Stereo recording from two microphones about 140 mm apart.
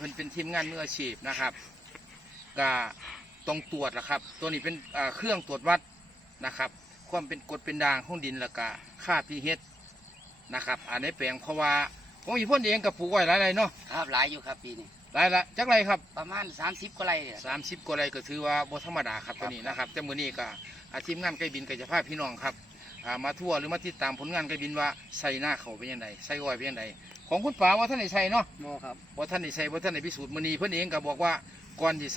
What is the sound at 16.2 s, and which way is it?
Speech, 20° right (ahead or behind).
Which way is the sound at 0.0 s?
Centre (ahead or behind).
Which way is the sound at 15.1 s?
Centre (ahead or behind).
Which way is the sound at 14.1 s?
25° right (ahead or behind).